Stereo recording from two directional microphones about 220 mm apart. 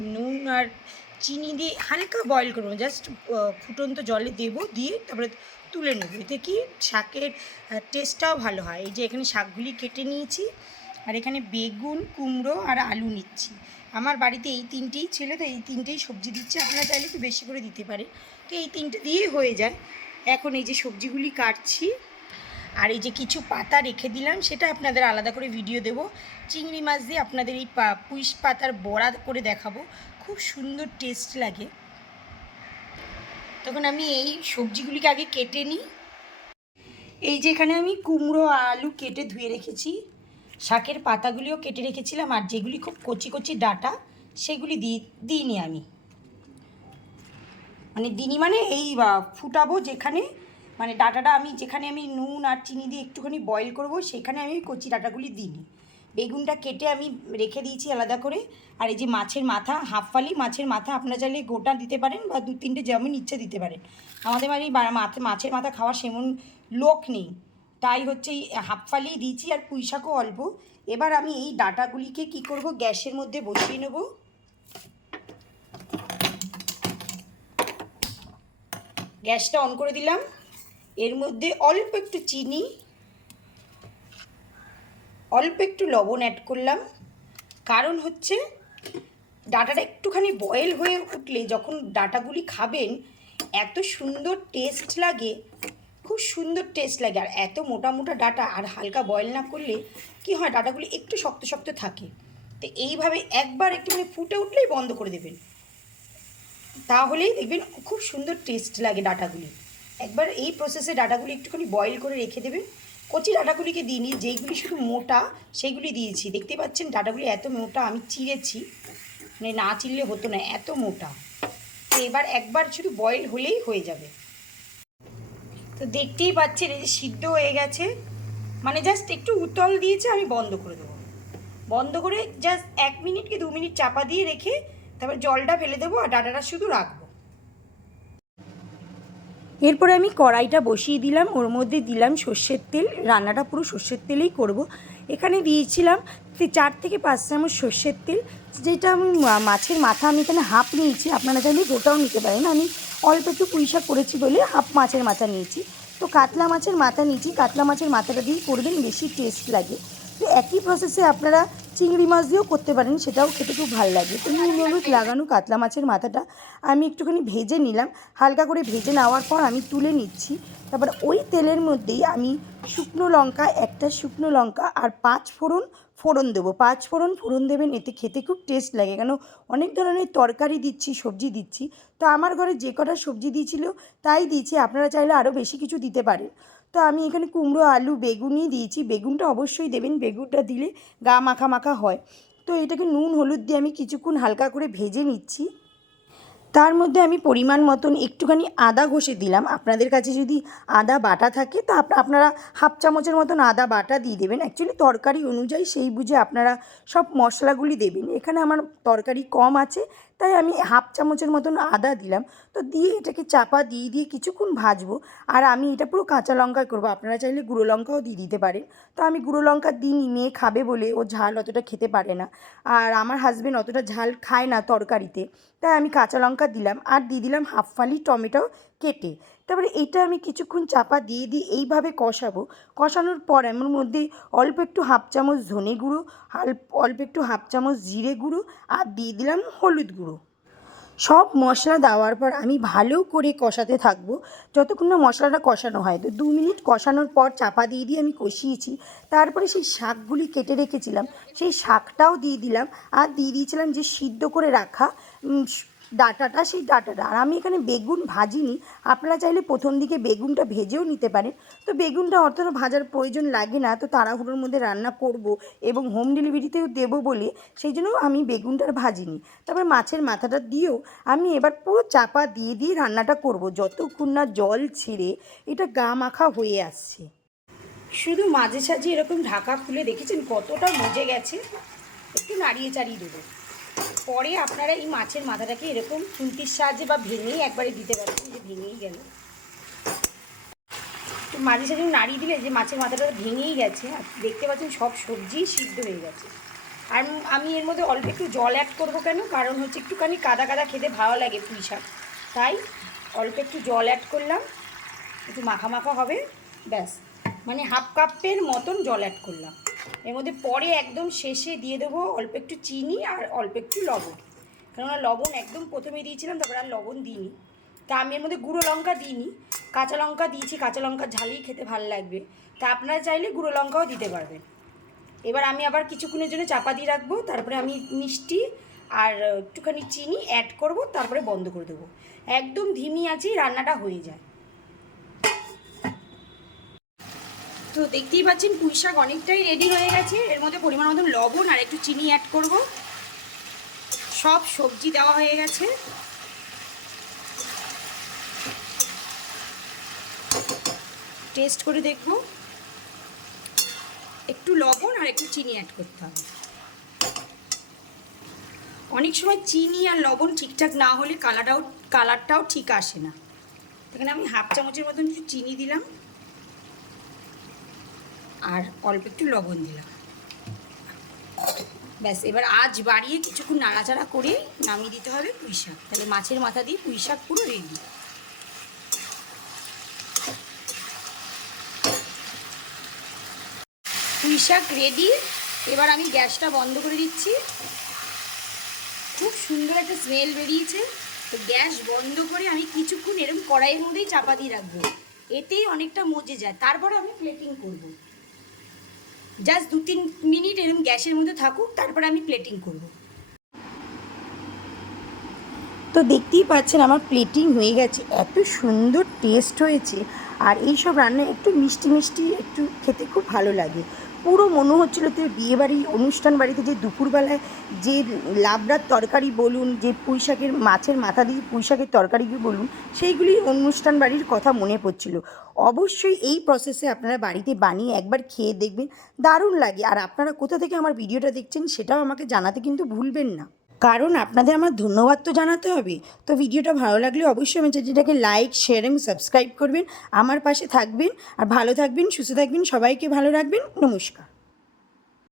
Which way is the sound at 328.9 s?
10° left (ahead or behind).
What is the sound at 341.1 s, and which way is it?
Speech, 50° left (ahead or behind).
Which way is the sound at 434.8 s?
15° left (ahead or behind).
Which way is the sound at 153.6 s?
5° left (ahead or behind).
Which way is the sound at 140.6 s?
5° left (ahead or behind).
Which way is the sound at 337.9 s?
45° left (ahead or behind).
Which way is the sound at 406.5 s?
25° left (ahead or behind).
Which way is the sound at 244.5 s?
5° left (ahead or behind).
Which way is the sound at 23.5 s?
5° right (ahead or behind).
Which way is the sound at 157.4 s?
Centre (ahead or behind).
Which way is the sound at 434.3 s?
25° left (ahead or behind).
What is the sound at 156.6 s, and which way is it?
Speech, 10° left (ahead or behind).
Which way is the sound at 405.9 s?
10° left (ahead or behind).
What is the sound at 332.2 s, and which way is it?
Speech, 10° left (ahead or behind).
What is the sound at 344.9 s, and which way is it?
Speech, 50° left (ahead or behind).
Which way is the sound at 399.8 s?
40° left (ahead or behind).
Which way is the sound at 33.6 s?
5° right (ahead or behind).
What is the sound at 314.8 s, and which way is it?
Speech, 10° left (ahead or behind).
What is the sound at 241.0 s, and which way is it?
Speech, 15° left (ahead or behind).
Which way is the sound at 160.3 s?
10° left (ahead or behind).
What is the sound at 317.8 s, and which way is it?
Speech, 10° left (ahead or behind).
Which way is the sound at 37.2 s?
5° right (ahead or behind).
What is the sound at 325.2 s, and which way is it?
Speech, 10° left (ahead or behind).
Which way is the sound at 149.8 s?
5° right (ahead or behind).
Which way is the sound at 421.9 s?
15° left (ahead or behind).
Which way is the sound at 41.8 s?
5° left (ahead or behind).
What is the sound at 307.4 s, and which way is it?
Speech, 15° left (ahead or behind).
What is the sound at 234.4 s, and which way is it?
Speech, 10° left (ahead or behind).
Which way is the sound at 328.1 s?
10° left (ahead or behind).